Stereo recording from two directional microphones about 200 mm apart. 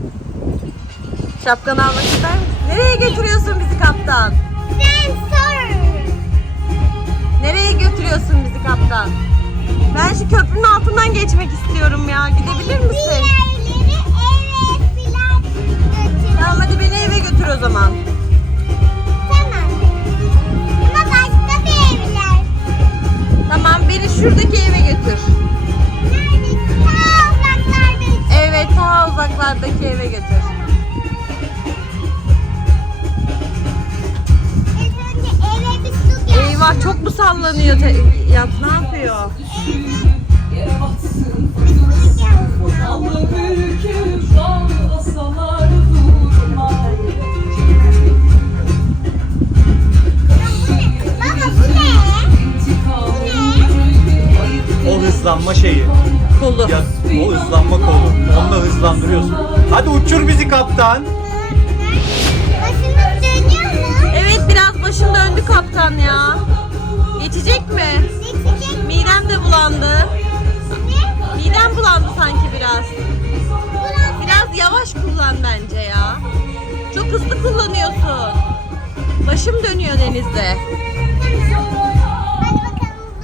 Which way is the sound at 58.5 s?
30° right (ahead or behind).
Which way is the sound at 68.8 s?
35° left (ahead or behind).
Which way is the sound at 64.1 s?
30° left (ahead or behind).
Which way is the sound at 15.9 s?
5° left (ahead or behind).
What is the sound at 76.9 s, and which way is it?
Speech, 35° left (ahead or behind).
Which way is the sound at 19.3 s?
Centre (ahead or behind).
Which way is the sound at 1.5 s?
5° left (ahead or behind).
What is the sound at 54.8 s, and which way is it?
Music, 30° right (ahead or behind).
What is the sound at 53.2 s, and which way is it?
Music, centre (ahead or behind).